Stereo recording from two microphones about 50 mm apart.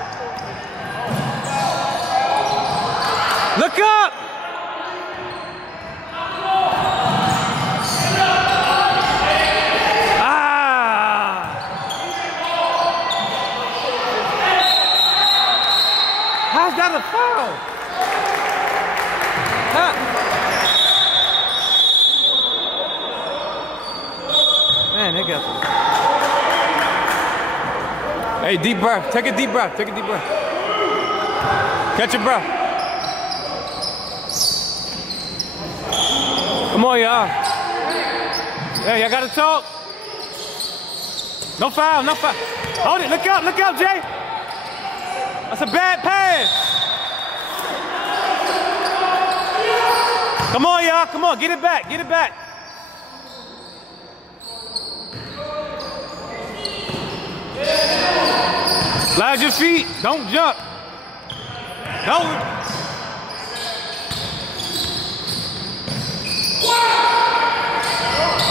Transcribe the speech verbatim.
Look up! Ah! How's that a foul? Huh? Man, they got this. Hey, deep breath. Take a deep breath. Take a deep breath. Catch your breath. Come on, y'all. Hey, y'all gotta talk. No foul, no foul. Hold it, look out, look out, Jay. That's a bad pass. Come on, y'all, come on, get it back, get it back. Slide your feet, don't jump. Don't.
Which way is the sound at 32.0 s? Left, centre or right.
Centre.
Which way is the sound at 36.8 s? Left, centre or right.
Left.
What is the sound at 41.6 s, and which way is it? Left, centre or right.
Speech, left.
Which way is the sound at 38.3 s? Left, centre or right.
Right.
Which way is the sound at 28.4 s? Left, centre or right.
Centre.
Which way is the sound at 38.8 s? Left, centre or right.
Left.